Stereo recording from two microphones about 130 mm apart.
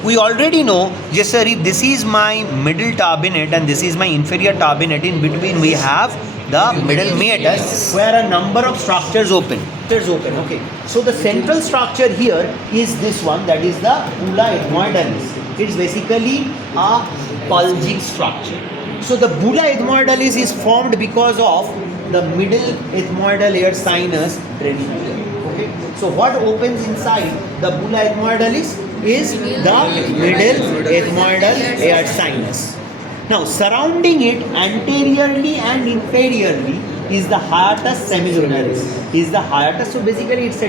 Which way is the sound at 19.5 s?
60° right (ahead or behind).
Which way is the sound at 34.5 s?
40° right (ahead or behind).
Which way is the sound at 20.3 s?
90° right.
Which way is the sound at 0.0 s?
50° left (ahead or behind).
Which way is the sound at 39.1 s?
45° right (ahead or behind).